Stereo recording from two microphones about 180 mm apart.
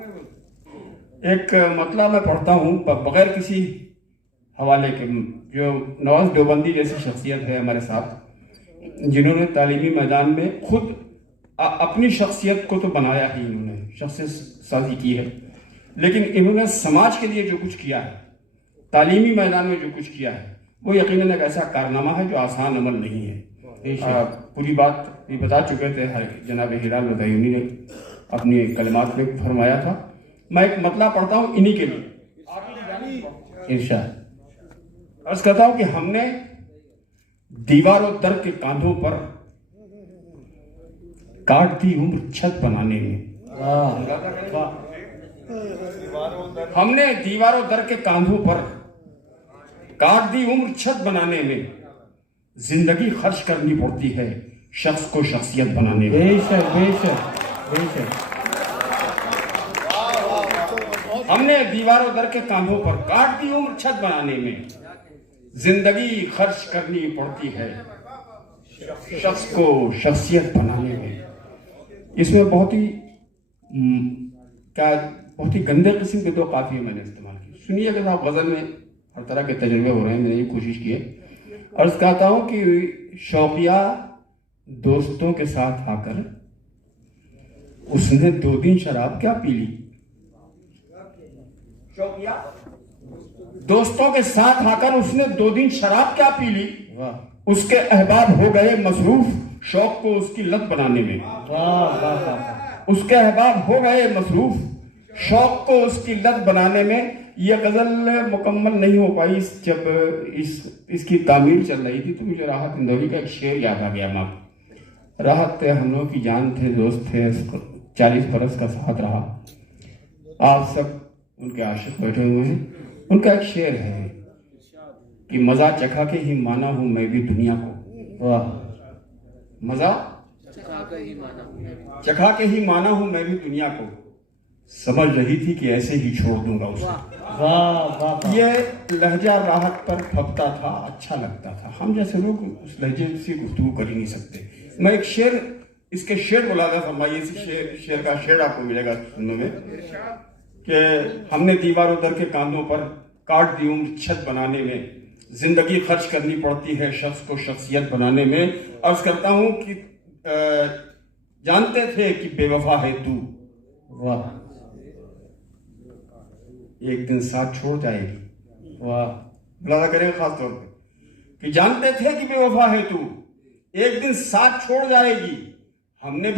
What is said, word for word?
एक मतला मैं पढ़ता हूँ बगैर किसी हवाले के, जो नवाज देवबंदी जैसी शख्सियत है हमारे साथ, जिन्होंने तालीमी मैदान में खुद अपनी शख्सियत को तो बनाया ही, इन्होंने शख्सियत साजी की है, लेकिन इन्होंने समाज के लिए जो कुछ किया है, तालीमी मैदान में जो कुछ किया है, वो यकीनन एक ऐसा कारनामा है जो आसान अमल नहीं है। आ, पूरी बात ये बता चुके थे जनाब हिलाल बदायूनी ने अपनी कलिमात में फरमाया था। मैं एक मतला पढ़ता हूँ इन्हीं के लिए। इरशाद अर्ज करता हूँ कि हमने दीवारों दर के कांधों पर काट दी उम्र छत बनाने में। हमने दीवारों दर के कांधों पर काट दी उम्र छत बनाने में, जिंदगी खर्च करनी पड़ती है शख्स को शख्सियत बनाने में। बेशक बेशक बेशक। हमने दीवारों दर के कांधों पर काट दी उम्र छत बनाने में, जिंदगी खर्च करनी पड़ती है शख्स को शख्सियत बनाने में। इसमें बहुत ही क्या बहुत ही गंदे किस्म के दो काफिये मैंने इस्तेमाल किए। सुनिए, अगर आप गजल में हर तरह के तजुर्बे हो रहे हैं, मैंने ये कोशिश की है। अर्ज कहता हूं कि शौकिया दोस्तों के साथ आकर उसने दो दिन शराब क्या पी ली। शौकिया दोस्तों के साथ आकर उसने दो दिन शराब क्या पी ली, उसके अहबाब हो गए मसरूफ शौक को उसकी लत बनाने में। उसके अहबाब हो गए मसरूफ शौक को उसकी लत बनाने में। यह गजल मुकम्मल नहीं हो पाई जब इस इसकी तामीर चल रही थी, तो मुझे राहत इंदौरी का एक शेर याद आ गया। माँ राहत हम लोग की जान थे, दोस्त थे, चालीस बरस का साथ रहा, आप सब उनके आशिक बैठे हुए हैं। उनका एक शेर है कि मजा चखा के ही माना हूं मैं भी दुनिया को। वाह, मजा चखा के ही माना हूं चखा के ही माना हूं मैं भी दुनिया को, समझ रही थी कि ऐसे ही छोड़ दूंगा उसे। वाह वाह। ये लहजा राहत पर फपता था, अच्छा लगता था। हम जैसे लोग उस लहजे से गुफ्तगू कर ही नहीं सकते। मैं एक शेर, इसके शेर बुलाता था, इसी शेर शेर का शेर आपको मिलेगा सुनने में कि हमने दीवारों दर के कांधों पर काट दी उम्र छत बनाने में, जिंदगी खर्च करनी पड़ती है शख्स को शख्सियत बनाने में। अर्ज करता हूं कि जानते थे कि बेवफा है तू, वाह, एक दिन साथ छोड़ जाएगी। वाह, बुलाना करेंगे खास तौर पे कि जानते थे कि बेवफा है तू, एक दिन साथ छोड़ जाएगी। हमने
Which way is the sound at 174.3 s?
45° left (ahead or behind).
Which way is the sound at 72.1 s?
45° left (ahead or behind).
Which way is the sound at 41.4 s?
40° left (ahead or behind).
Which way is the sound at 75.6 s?
45° left (ahead or behind).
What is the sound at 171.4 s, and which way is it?
A man's voice, 45° left (ahead or behind).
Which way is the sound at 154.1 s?
45° left (ahead or behind).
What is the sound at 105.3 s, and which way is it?
A man's voice, 45° left (ahead or behind).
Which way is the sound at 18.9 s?
45° left (ahead or behind).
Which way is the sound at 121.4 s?
45° left (ahead or behind).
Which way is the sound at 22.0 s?
45° left (ahead or behind).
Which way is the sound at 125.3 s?
45° left (ahead or behind).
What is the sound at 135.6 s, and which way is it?
Speech, 45° left (ahead or behind).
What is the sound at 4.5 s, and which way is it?
A man's voice, 45° left (ahead or behind).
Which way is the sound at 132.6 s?
45° left (ahead or behind).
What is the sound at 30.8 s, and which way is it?
A man's voice, 45° left (ahead or behind).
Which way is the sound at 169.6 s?
45° left (ahead or behind).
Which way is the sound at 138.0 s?
45° left (ahead or behind).